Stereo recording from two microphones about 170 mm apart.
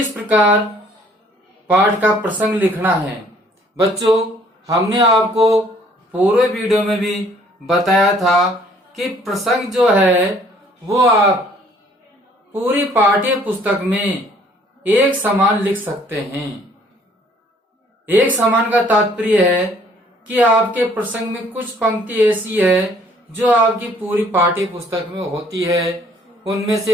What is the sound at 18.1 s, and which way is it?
Speech, 10° right (ahead or behind).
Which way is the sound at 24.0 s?
10° right (ahead or behind).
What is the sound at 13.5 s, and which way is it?
Speech, 10° right (ahead or behind).